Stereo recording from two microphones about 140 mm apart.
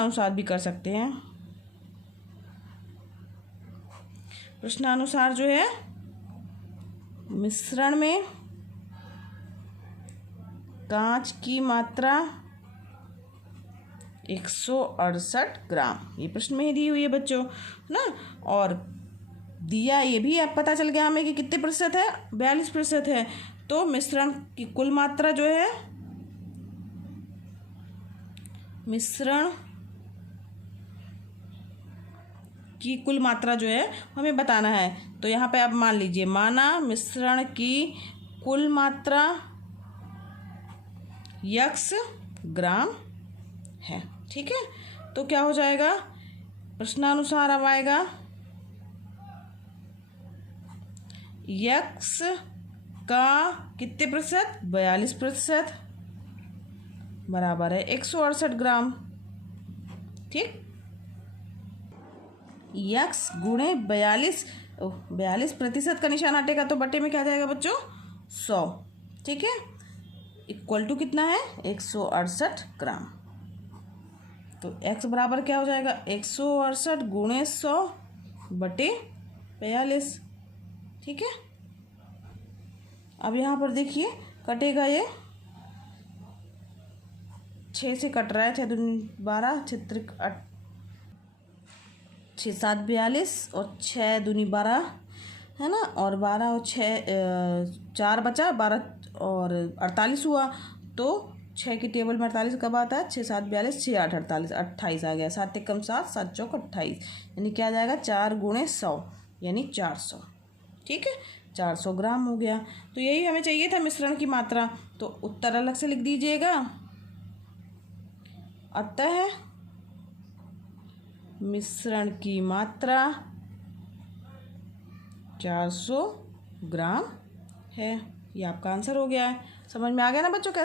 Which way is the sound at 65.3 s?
30° left (ahead or behind).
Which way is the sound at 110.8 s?
40° left (ahead or behind).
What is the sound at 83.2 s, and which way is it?
Speech, 35° left (ahead or behind).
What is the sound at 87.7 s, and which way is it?
A woman's voice, 30° left (ahead or behind).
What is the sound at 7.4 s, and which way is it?
Speech, 35° left (ahead or behind).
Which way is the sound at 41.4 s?
45° left (ahead or behind).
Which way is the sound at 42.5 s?
40° left (ahead or behind).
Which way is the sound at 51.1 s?
40° left (ahead or behind).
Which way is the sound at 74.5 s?
35° left (ahead or behind).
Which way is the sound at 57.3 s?
40° left (ahead or behind).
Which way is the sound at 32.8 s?
50° left (ahead or behind).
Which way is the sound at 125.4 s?
35° left (ahead or behind).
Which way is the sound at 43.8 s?
35° left (ahead or behind).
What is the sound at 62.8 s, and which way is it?
Speech, 30° left (ahead or behind).